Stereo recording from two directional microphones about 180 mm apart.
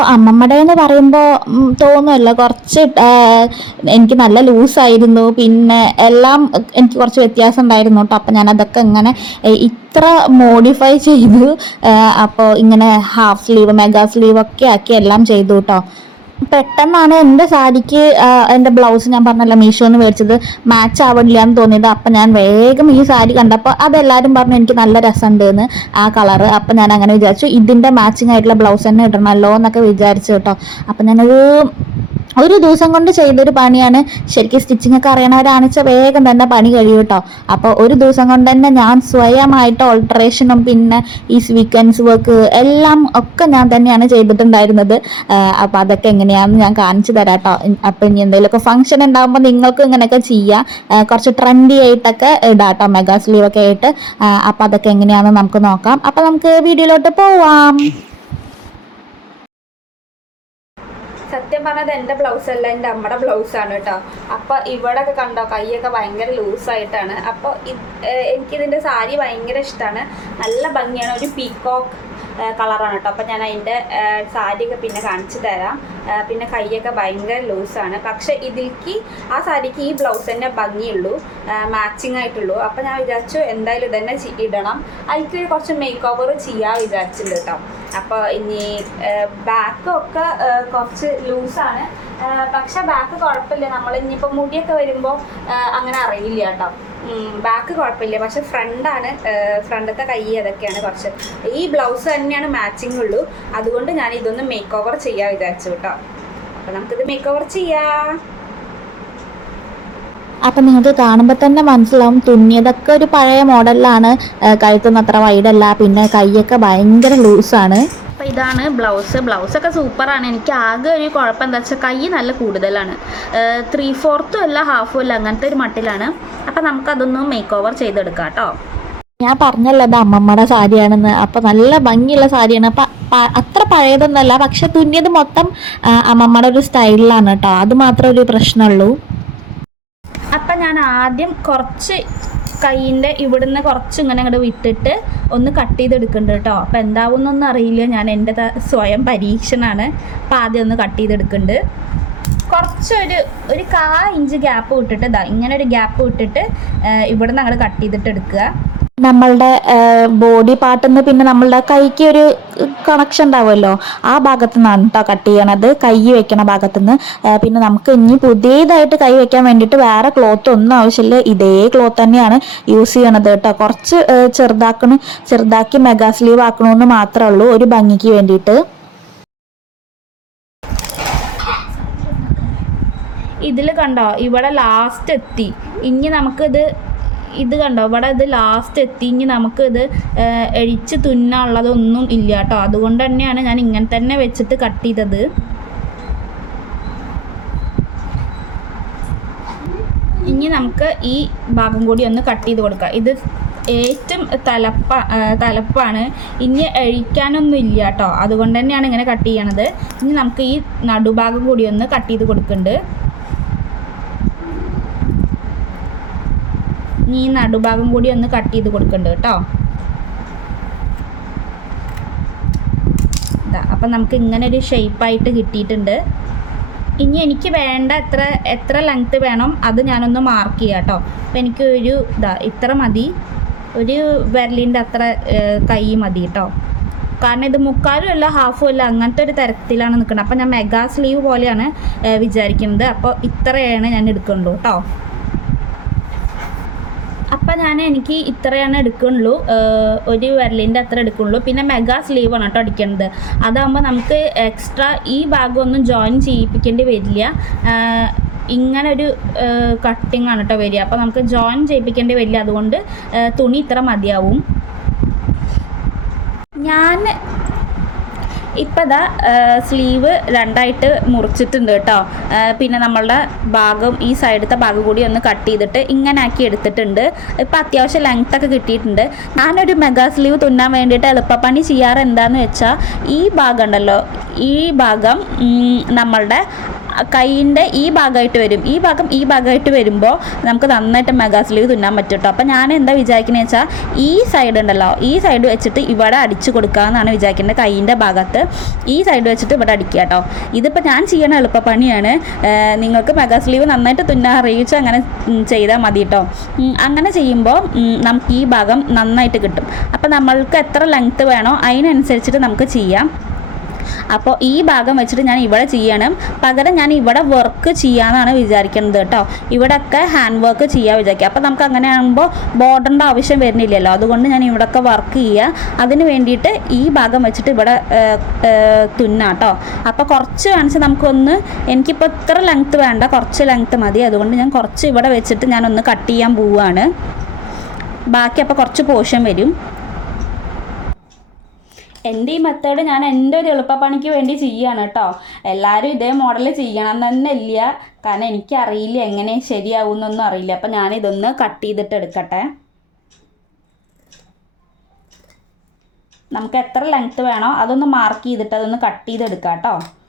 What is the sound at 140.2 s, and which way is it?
A woman's voice, 55° right (ahead or behind).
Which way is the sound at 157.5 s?
55° right (ahead or behind).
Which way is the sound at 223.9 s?
50° right (ahead or behind).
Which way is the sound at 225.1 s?
50° right (ahead or behind).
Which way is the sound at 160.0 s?
15° right (ahead or behind).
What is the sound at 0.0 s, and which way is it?
Speech, 30° right (ahead or behind).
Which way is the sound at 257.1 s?
50° right (ahead or behind).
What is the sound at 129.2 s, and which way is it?
A woman's voice, 30° right (ahead or behind).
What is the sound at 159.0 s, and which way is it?
Speech, 30° right (ahead or behind).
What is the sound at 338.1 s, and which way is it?
A woman's voice, 45° left (ahead or behind).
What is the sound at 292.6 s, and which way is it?
A woman's voice, 40° left (ahead or behind).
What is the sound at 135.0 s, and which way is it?
A woman's voice, 30° right (ahead or behind).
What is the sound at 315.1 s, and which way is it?
Speech, 45° left (ahead or behind).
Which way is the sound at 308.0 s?
45° left (ahead or behind).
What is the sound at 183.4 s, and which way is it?
A woman's voice, 50° right (ahead or behind).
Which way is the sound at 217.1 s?
50° right (ahead or behind).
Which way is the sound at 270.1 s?
45° left (ahead or behind).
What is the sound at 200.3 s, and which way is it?
A woman's voice, 50° right (ahead or behind).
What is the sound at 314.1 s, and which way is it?
A woman's voice, 45° left (ahead or behind).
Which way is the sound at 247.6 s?
50° right (ahead or behind).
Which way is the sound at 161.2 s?
25° right (ahead or behind).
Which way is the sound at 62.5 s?
Centre (ahead or behind).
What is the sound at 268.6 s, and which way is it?
A woman's voice, 40° left (ahead or behind).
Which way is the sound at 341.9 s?
35° left (ahead or behind).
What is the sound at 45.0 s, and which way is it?
Speech, 25° right (ahead or behind).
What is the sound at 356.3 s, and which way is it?
A woman's voice, 30° left (ahead or behind).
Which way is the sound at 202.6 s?
55° right (ahead or behind).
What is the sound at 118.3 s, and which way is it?
A woman's voice, centre (ahead or behind).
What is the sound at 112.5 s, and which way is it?
A woman's voice, 25° right (ahead or behind).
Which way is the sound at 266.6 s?
45° left (ahead or behind).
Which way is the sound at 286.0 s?
45° left (ahead or behind).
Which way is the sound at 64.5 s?
Centre (ahead or behind).